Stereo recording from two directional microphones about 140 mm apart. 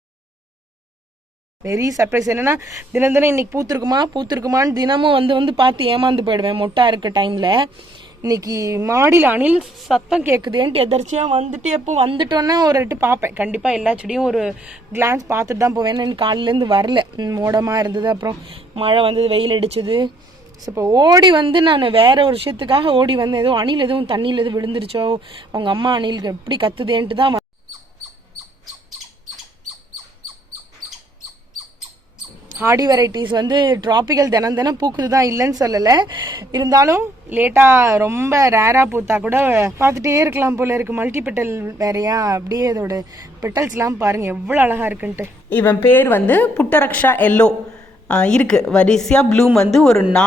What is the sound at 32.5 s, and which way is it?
Speech, 25° right (ahead or behind).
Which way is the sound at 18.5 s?
40° right (ahead or behind).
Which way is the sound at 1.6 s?
25° right (ahead or behind).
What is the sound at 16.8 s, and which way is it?
Speech, 35° right (ahead or behind).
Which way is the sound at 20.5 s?
25° right (ahead or behind).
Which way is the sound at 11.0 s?
60° right (ahead or behind).